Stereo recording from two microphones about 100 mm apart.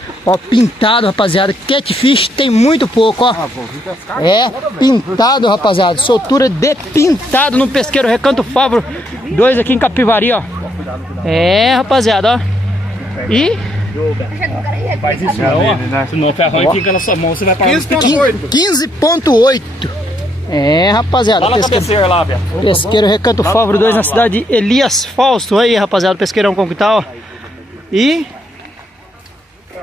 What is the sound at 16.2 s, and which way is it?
Speech, 90° left.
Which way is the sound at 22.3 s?
55° left (ahead or behind).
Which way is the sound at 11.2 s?
Centre (ahead or behind).